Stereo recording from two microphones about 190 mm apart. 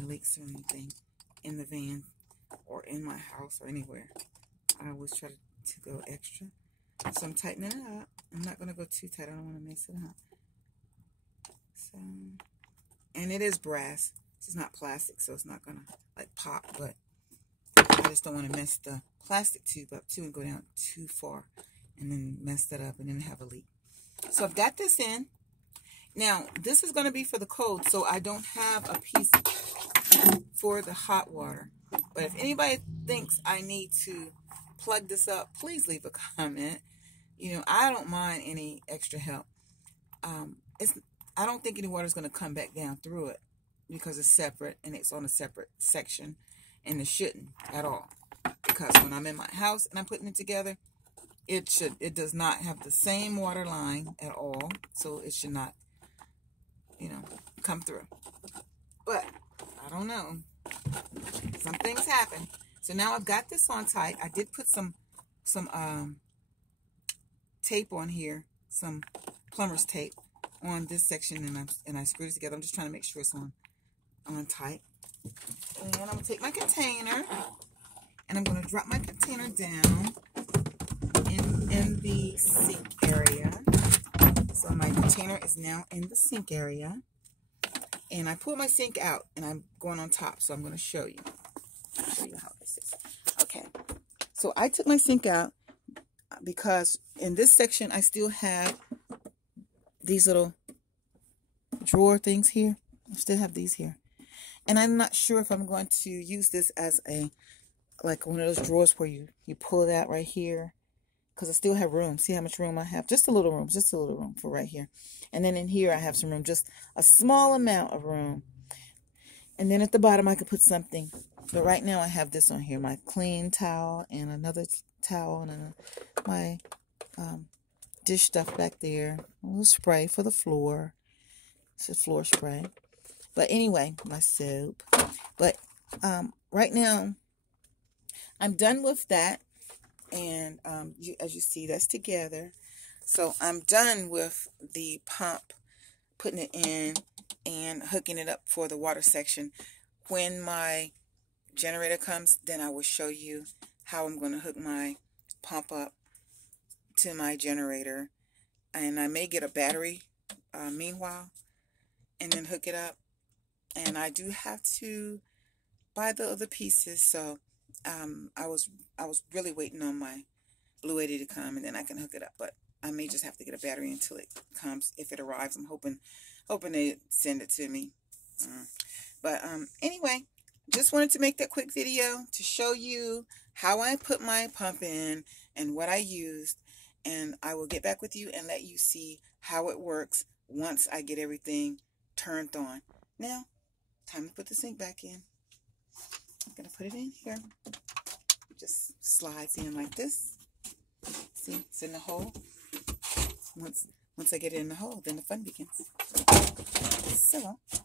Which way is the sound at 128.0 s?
60° left (ahead or behind).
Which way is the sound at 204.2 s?
5° left (ahead or behind).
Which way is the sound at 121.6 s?
65° left (ahead or behind).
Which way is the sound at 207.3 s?
15° left (ahead or behind).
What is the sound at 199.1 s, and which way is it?
Speech, 15° left (ahead or behind).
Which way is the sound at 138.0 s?
50° left (ahead or behind).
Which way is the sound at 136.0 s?
60° left (ahead or behind).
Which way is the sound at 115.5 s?
45° left (ahead or behind).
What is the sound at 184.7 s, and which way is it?
Speech, 10° left (ahead or behind).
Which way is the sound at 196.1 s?
15° left (ahead or behind).